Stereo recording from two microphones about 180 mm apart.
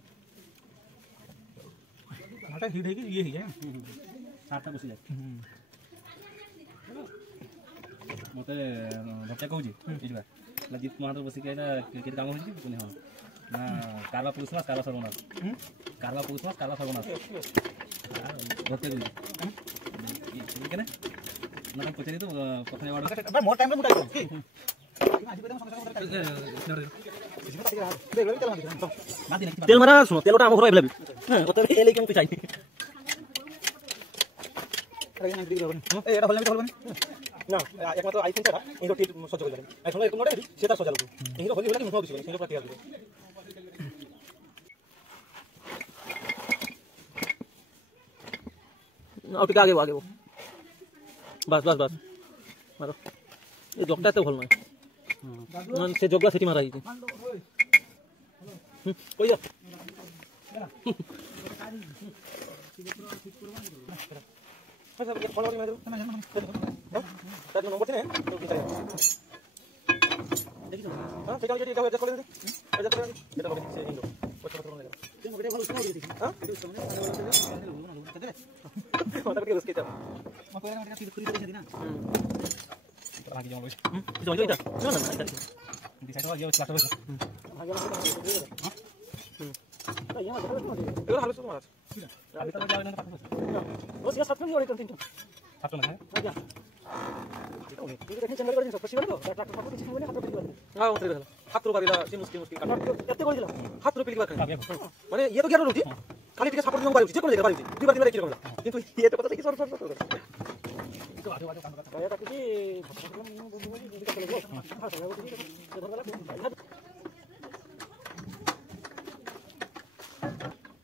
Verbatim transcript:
आटा हिट है कि ये ही है आटा बसी जाए मते भट्टा कहू जी बुझबा लजित महातो बसी के के काम हो जी कोने हां ना काला पुष्मा काला सर्वनाश काला पुष्मा काला सर्वनाश भट्टा कहू ये केने ना पचरी तो प्रथम वार्ड बे मोर टाइम में मुटा की आज बेदम संग संग तेल मारा सुनो तेलटा हम घर अवेलेबल हां ओते तेल लेके हम चाहिए अरे ना दिख रहा है ए एटा होलने होलने ना एकमात्र आईफोन टा इन तो टीट सज हो जाए आईफोन एक नोटे सेटा सजा लो इन तो होली होला कि मुख दिस सेटा तैयार दे और टिका आगे आगे वो बस बस बस मारो ये जगटा तो भल नय हां से जगला सेठी मारा ही कोई जा सब ये फॉलो में दो तार नंबर छे ने तो किता देखि हां सेटा जेटी का एडजस्ट कर दे एडजस्ट कर दे सेटा बगे से इंदो पछ पछ लगा तुम बड़े भलो सुनो देखि हां वीडियो सामने चले होता के उसके चल मैं कोई ना ठीक खुरी दे ना आगे जाओ लोग जो जो इधर ना ना इधर डिसाइड हो गया स्टार्ट हो आगे हां तो यहां देखो तो ये हाल सुनो आज अभी तक जाओ ना पास बस ये साथ में और कंटेंट साथ में है क्या तो ये देखिए चंद्र कर दिन सब पछी गलो ट्रैक्टर सब पछी होने हाथ पछी गलो हां उतरे गला हाथ रो बारिला से मुश्किल मुश्किल काट एते कर दिला हाथ रो पेली बात माने ये तो गेरो रोजी खाली टिके सपोर्ट दियो बारी जे कोन जगह बारी दुई बार तीन बार किलो गला किंतु ये तो पता नहीं सर सर सर तो आधे आधे काम करता है ताकि कि हां चलो वो ठीक है घर वाला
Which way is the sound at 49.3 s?
20° left (ahead or behind).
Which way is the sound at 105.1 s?
Centre (ahead or behind).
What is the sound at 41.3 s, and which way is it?
Speech, 30° right (ahead or behind).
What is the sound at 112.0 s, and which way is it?
Speech, 30° left (ahead or behind).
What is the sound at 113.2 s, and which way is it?
Speech, 55° left (ahead or behind).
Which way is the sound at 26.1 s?
65° right (ahead or behind).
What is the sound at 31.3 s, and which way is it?
Speech, 45° left (ahead or behind).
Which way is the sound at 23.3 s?
50° left (ahead or behind).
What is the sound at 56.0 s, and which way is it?
Speech, 35° left (ahead or behind).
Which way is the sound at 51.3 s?
30° left (ahead or behind).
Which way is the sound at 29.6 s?
Centre (ahead or behind).